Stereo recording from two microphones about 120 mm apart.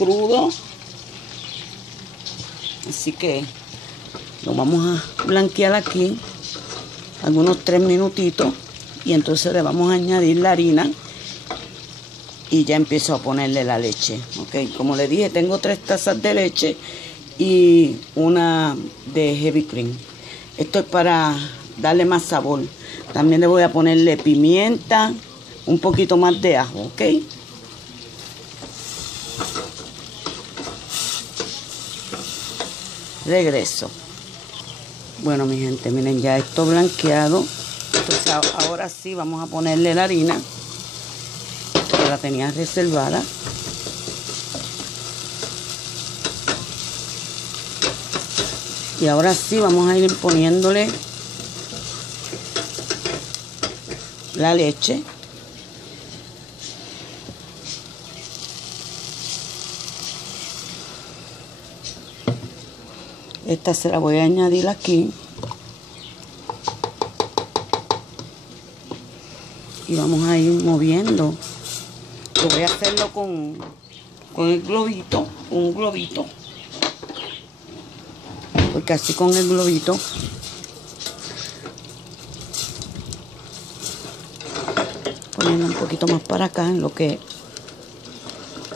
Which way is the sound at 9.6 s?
30° left (ahead or behind).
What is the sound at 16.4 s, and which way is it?
Speech, 5° left (ahead or behind).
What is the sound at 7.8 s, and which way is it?
Speech, 20° left (ahead or behind).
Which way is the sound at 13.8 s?
5° left (ahead or behind).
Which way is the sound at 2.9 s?
40° left (ahead or behind).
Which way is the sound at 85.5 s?
20° left (ahead or behind).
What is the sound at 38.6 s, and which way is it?
Dishes, centre (ahead or behind).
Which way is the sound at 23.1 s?
20° left (ahead or behind).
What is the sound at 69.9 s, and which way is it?
Speech, 20° left (ahead or behind).